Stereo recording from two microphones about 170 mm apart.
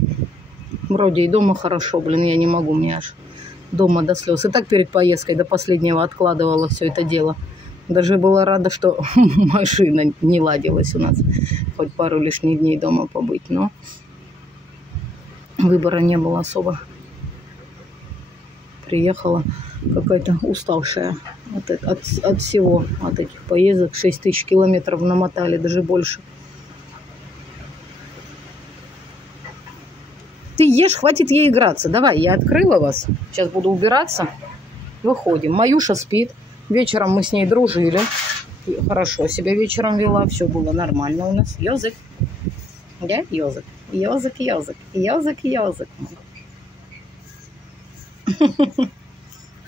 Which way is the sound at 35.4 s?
35° right (ahead or behind).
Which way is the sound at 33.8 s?
25° right (ahead or behind).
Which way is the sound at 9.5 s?
35° right (ahead or behind).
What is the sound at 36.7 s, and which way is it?
Speech, 30° right (ahead or behind).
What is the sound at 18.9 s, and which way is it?
Speech, 35° right (ahead or behind).